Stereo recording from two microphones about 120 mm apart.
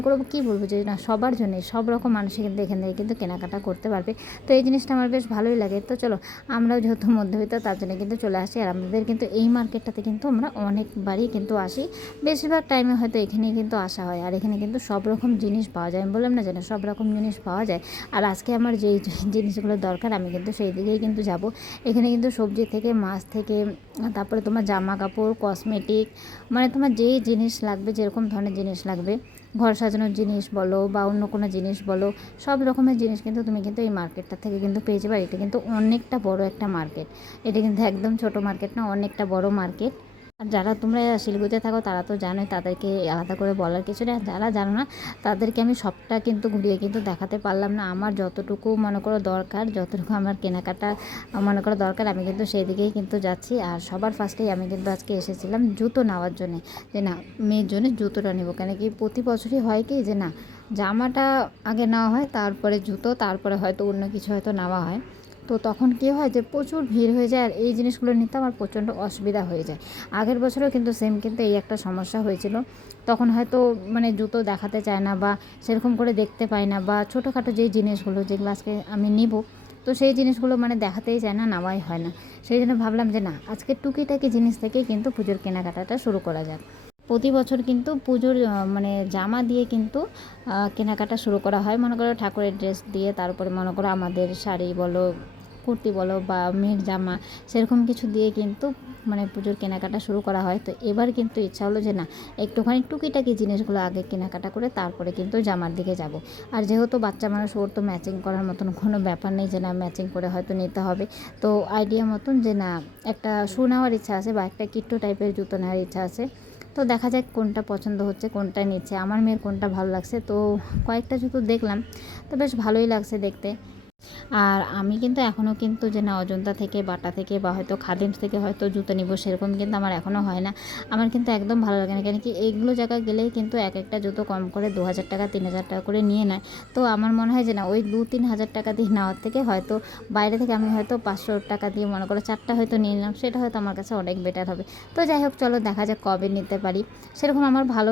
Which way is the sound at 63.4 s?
35° left (ahead or behind).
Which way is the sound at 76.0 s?
30° left (ahead or behind).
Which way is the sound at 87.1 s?
50° left (ahead or behind).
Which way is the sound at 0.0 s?
25° left (ahead or behind).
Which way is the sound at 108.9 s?
40° left (ahead or behind).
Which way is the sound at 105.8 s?
30° left (ahead or behind).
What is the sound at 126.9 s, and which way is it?
A woman's voice, 40° left (ahead or behind).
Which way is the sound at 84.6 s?
25° left (ahead or behind).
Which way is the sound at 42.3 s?
35° left (ahead or behind).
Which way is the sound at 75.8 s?
15° left (ahead or behind).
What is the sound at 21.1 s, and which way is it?
A woman's voice, 25° left (ahead or behind).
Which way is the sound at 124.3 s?
40° left (ahead or behind).